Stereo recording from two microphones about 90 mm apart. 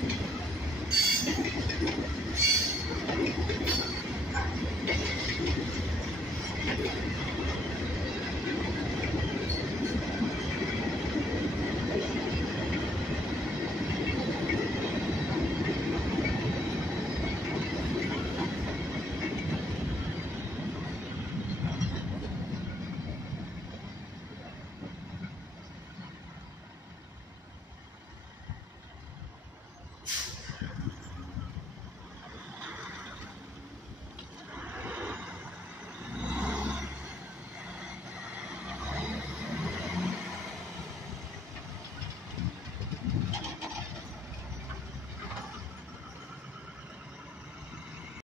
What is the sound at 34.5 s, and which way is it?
Neigh, 20° right (ahead or behind).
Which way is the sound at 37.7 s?
10° right (ahead or behind).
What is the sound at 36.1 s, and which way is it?
Vehicle, 15° right (ahead or behind).